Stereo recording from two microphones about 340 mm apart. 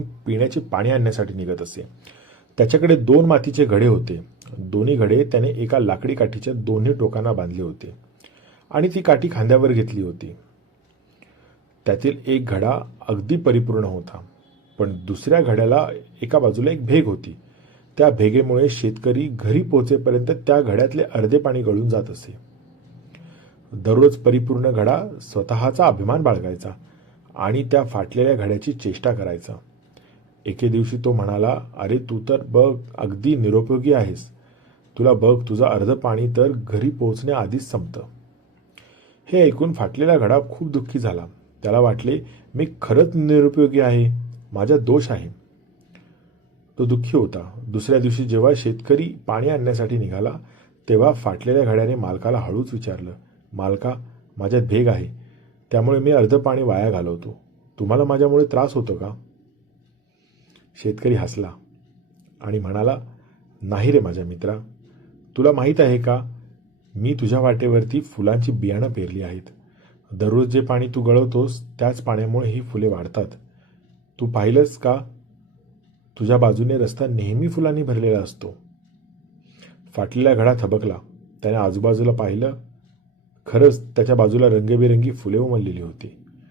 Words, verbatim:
पिण्याचे पाणी आणण्यासाठी निघत असे. त्याच्याकडे दोन मातीचे घडे होते. दोन्ही घडे त्याने एका लाकडी काठीच्या दोन्ही टोकांना बांधले होते आणि ती काठी खांद्यावर घेतली होती. त्यातील एक घडा अगदी परिपूर्ण होता, पण दुसऱ्या घड्याला एका बाजूला एक भेग होती. त्या भेगेमुळे शेतकरी घरी पोहोचेपर्यंत त्या घड्यातले अर्धे पाणी गळून जात असे. दररोज परिपूर्ण घडा स्वतःचा अभिमान बाळगायचा आणि त्या फाटलेल्या घड्याची चेष्टा करायचा. एके दिवशी तो म्हणाला, अरे तू तर बघ अगदी निरुपयोगी आहेस. तुला बघ तुझं अर्ध पाणी तर घरी पोहोचण्याआधीच संपतं. हे ऐकून फाटलेला घडा खूप दुःखी झाला. त्याला वाटले, मी खरंच निरुपयोगी आहे, माझा दोष आहे. तो दुःखी होता. दुसऱ्या दिवशी जेव्हा शेतकरी पाणी आणण्यासाठी निघाला तेव्हा फाटलेल्या घड्याने मालकाला हळूच विचारलं, मालका, माझ्यात भेग आहे, त्यामुळे मी अर्ध पाणी वाया घालवतो. तुम्हाला माझ्यामुळे त्रास होतो का? शेतकरी हसला आणि म्हणाला, नाही रे माझ्या मित्रा, तुला माहीत आहे का, मी तुझ्या वाटेवरती फुलांची बियाणं पेरली आहेत. दररोज जे पाणी तू गळवतोस त्याच पाण्यामुळे ही फुले वाढतात. तू पाहिलंस का, तुझ्या बाजूने रस्ता नेहमी फुलांनी भरलेला असतो. फाटलेला घडा थबकला. त्याने आजूबाजूला पाहिलं. खरंच त्याच्या बाजूला रंगीबेरंगी फुले उमललेली होती.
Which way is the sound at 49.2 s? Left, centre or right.
Right.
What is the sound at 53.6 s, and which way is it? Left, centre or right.
A man's voice, right.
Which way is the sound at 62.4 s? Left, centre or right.
Right.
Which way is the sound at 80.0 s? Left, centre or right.
Right.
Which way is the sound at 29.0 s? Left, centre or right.
Right.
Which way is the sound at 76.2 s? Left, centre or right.
Right.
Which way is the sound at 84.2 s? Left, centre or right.
Right.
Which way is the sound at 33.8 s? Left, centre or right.
Right.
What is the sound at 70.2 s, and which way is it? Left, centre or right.
Speech, right.